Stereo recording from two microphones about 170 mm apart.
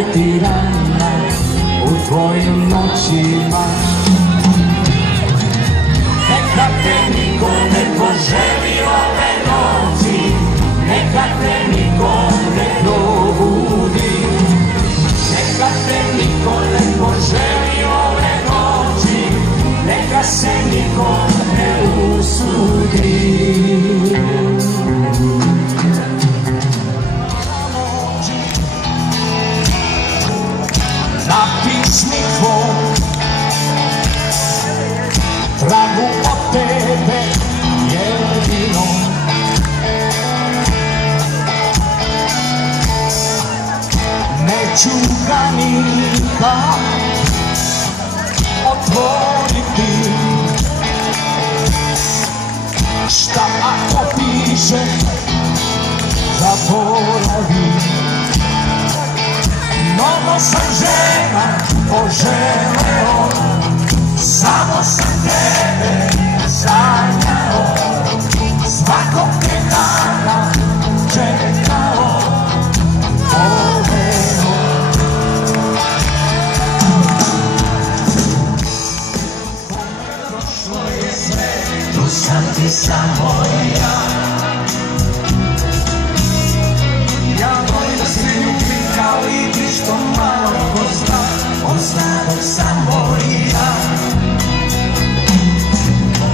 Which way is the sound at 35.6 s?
20° left (ahead or behind).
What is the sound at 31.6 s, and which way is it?
Music, 40° left (ahead or behind).